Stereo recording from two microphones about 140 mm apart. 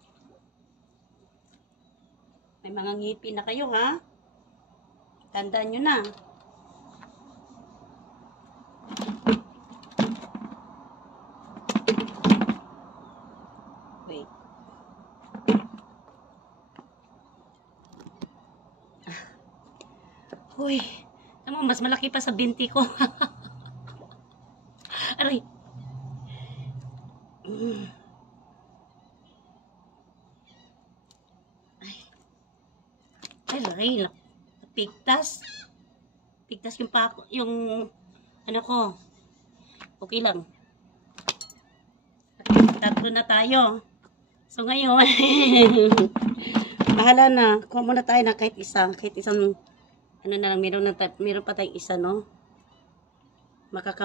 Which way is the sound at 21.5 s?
75° left (ahead or behind).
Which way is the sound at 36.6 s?
65° left (ahead or behind).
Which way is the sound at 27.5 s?
60° left (ahead or behind).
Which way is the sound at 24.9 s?
65° left (ahead or behind).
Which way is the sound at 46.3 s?
30° left (ahead or behind).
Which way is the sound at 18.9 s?
90° left.